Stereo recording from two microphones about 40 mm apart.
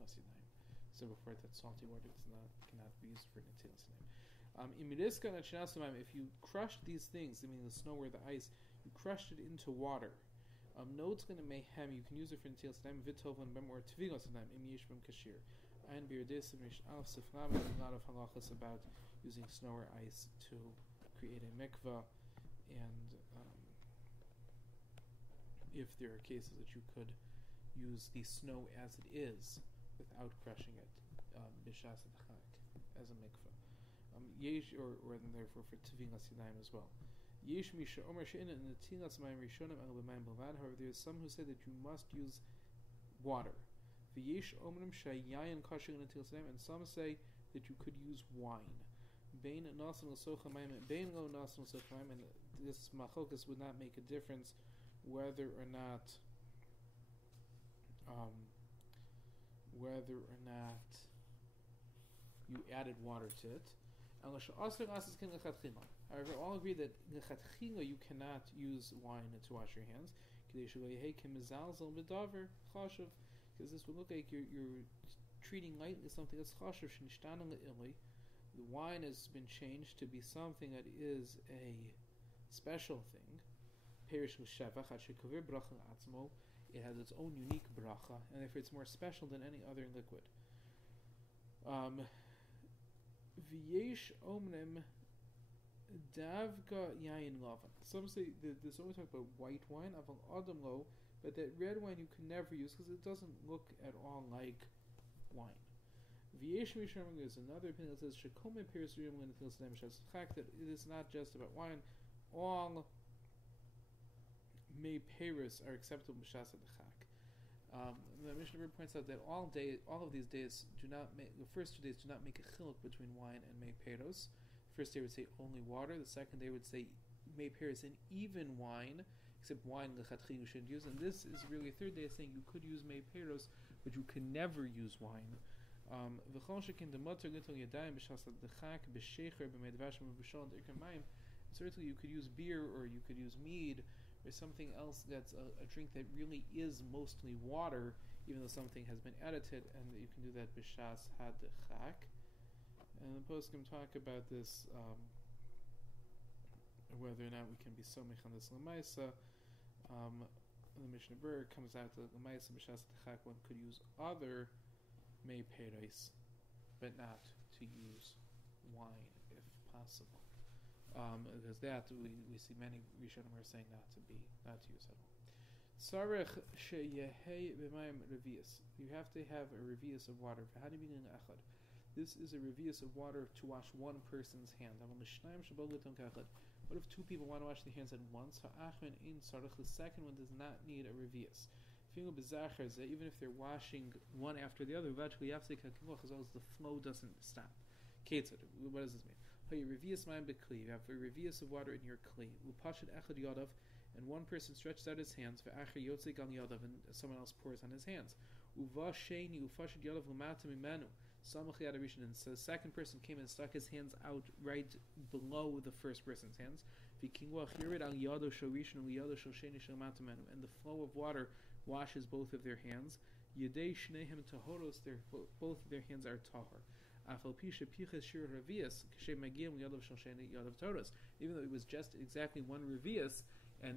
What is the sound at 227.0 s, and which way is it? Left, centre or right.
Speech, left.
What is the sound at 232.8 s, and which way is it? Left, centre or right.
Speech, left.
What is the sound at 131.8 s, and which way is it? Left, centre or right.
Speech, left.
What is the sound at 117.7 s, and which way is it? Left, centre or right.
Speech, centre.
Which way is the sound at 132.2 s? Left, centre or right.
Left.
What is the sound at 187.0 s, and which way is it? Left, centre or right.
Speech, centre.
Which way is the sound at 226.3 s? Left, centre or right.
Centre.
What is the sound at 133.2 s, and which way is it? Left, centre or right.
Speech, centre.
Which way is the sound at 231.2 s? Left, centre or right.
Centre.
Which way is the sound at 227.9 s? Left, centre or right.
Centre.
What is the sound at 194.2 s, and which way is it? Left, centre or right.
Speech, left.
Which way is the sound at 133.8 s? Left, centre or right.
Centre.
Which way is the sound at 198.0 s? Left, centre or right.
Centre.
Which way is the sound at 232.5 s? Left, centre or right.
Left.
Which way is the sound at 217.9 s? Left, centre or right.
Left.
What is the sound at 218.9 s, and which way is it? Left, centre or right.
Speech, centre.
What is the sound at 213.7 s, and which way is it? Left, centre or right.
Speech, left.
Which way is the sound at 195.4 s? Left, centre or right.
Centre.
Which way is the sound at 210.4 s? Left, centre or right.
Centre.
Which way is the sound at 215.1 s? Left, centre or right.
Centre.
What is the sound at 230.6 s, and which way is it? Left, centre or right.
Speech, left.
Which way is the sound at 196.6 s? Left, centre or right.
Centre.